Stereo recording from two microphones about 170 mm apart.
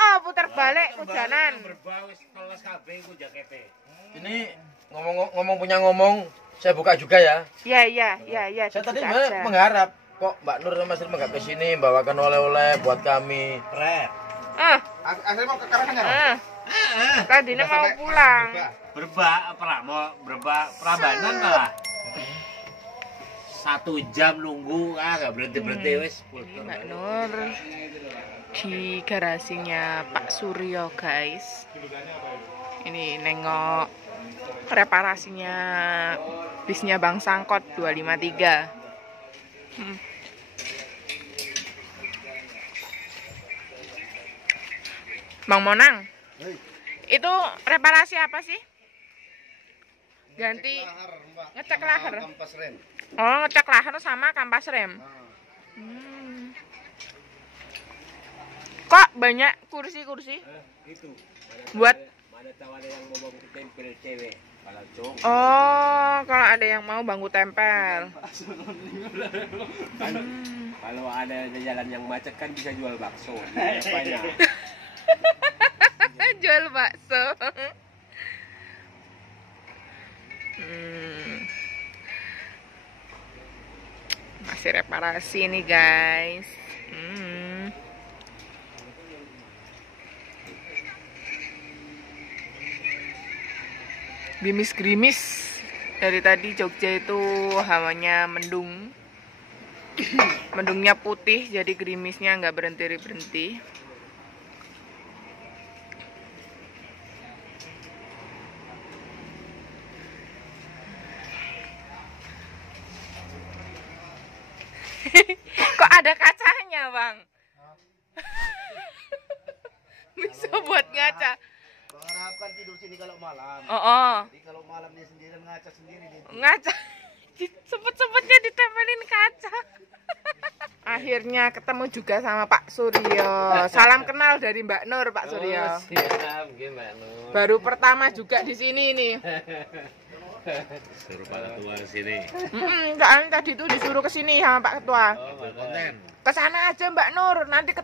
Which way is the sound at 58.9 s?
10° right (ahead or behind).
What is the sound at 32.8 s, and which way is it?
Speech, 5° right (ahead or behind).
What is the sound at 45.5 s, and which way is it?
Speech, 10° right (ahead or behind).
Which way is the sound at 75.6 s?
30° right (ahead or behind).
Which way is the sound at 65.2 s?
20° right (ahead or behind).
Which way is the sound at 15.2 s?
30° right (ahead or behind).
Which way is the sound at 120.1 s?
20° left (ahead or behind).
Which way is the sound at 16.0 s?
5° right (ahead or behind).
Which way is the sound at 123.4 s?
10° right (ahead or behind).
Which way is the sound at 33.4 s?
25° right (ahead or behind).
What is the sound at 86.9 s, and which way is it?
Music, 10° right (ahead or behind).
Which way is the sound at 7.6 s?
10° right (ahead or behind).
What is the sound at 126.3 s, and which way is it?
Speech, 10° right (ahead or behind).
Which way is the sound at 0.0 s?
20° right (ahead or behind).